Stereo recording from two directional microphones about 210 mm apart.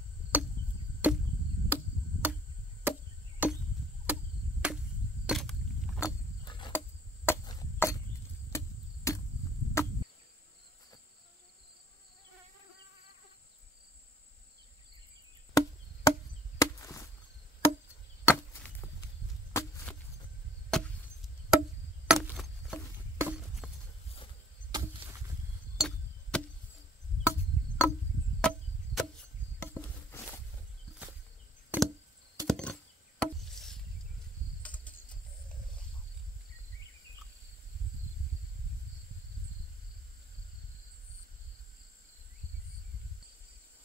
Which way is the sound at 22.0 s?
10° right (ahead or behind).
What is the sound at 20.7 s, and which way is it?
Chop, centre (ahead or behind).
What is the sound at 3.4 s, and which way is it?
Chop, 10° right (ahead or behind).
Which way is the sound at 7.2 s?
15° left (ahead or behind).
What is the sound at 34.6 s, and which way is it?
Typing, 5° left (ahead or behind).